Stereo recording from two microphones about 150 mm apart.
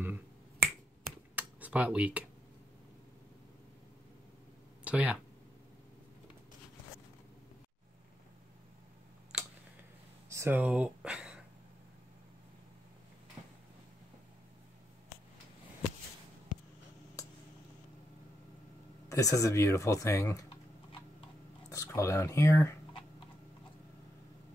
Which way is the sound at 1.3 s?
10° right (ahead or behind).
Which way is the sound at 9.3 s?
5° right (ahead or behind).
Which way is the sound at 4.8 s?
10° right (ahead or behind).